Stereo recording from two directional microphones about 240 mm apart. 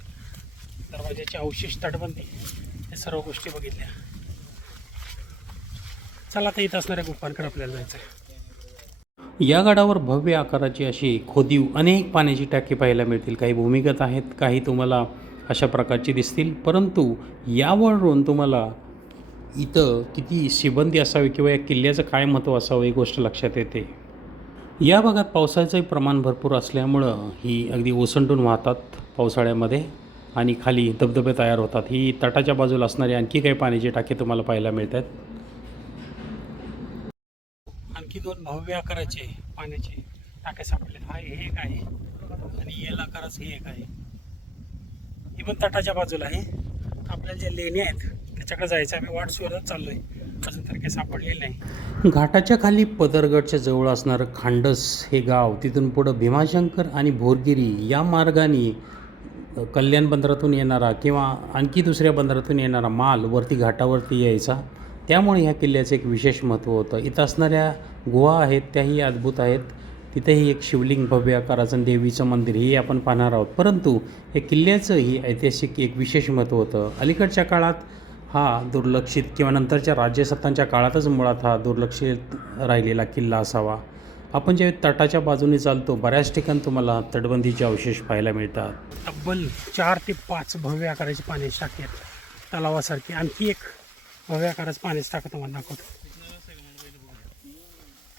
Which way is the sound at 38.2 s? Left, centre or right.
Centre.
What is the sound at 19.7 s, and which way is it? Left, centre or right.
A man's voice, centre.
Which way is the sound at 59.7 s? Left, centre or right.
Right.